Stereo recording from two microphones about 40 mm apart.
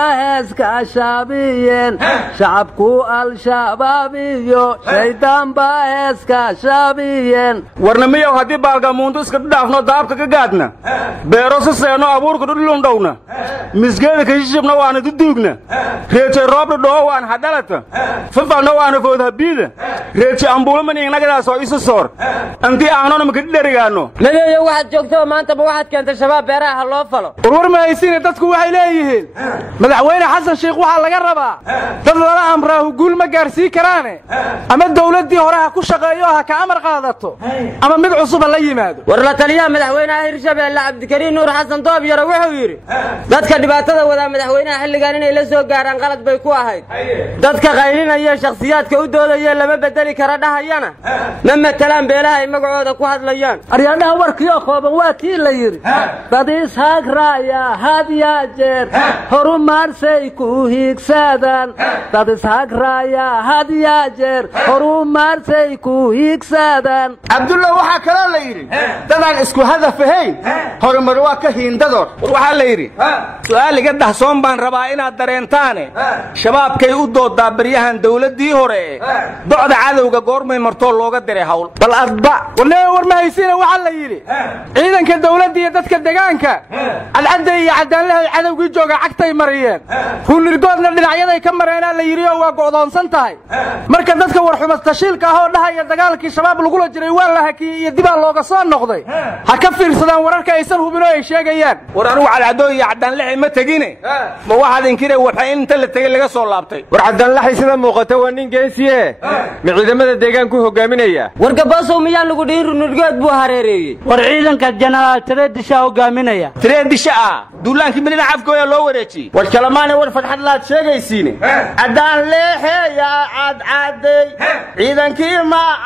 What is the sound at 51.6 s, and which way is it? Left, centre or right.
A man's voice, left.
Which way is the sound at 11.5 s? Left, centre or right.
Centre.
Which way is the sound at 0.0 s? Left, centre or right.
Left.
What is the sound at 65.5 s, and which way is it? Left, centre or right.
Speech, left.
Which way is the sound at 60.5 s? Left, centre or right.
Centre.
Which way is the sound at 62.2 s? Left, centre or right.
Left.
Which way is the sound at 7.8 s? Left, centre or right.
Centre.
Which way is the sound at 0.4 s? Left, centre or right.
Left.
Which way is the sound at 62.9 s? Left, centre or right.
Left.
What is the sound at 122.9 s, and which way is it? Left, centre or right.
Speech, left.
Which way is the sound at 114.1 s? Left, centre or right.
Centre.